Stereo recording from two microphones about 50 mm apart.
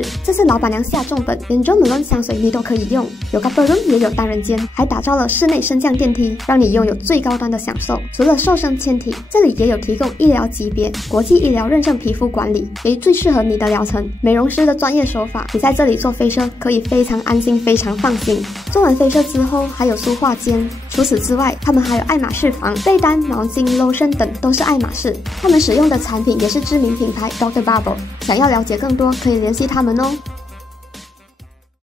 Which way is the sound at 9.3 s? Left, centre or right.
Left.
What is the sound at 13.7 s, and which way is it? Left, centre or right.
A woman's voice, left.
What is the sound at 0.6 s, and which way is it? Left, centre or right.
A woman's voice, left.